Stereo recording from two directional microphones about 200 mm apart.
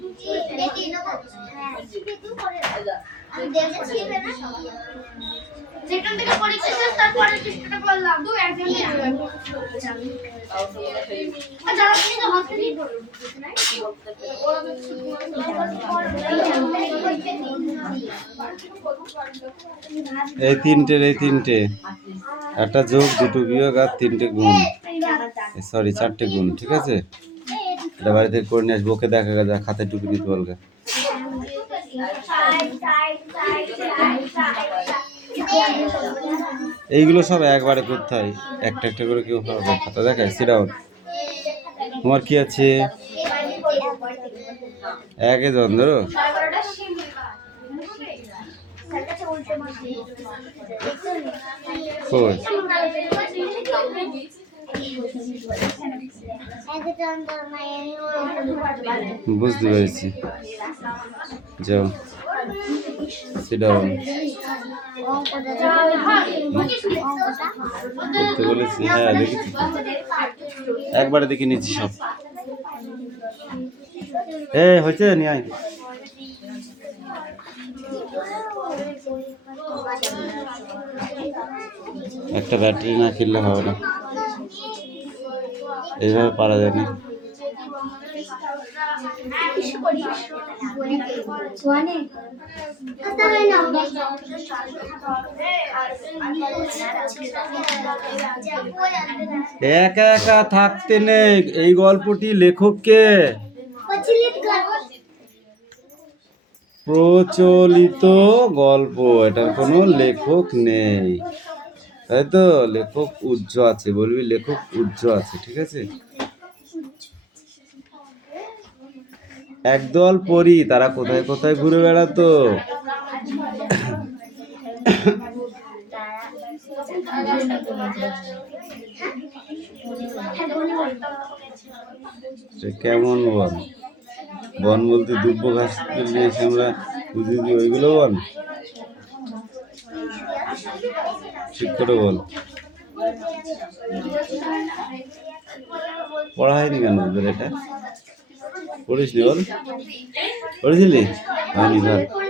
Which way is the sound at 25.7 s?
30° right (ahead or behind).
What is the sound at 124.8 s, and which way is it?
Cough, 35° right (ahead or behind).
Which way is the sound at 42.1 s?
30° right (ahead or behind).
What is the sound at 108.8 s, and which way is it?
Speech, 30° right (ahead or behind).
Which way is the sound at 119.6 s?
25° right (ahead or behind).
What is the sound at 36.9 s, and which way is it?
Speech, 35° right (ahead or behind).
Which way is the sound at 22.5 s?
30° right (ahead or behind).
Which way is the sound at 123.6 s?
25° right (ahead or behind).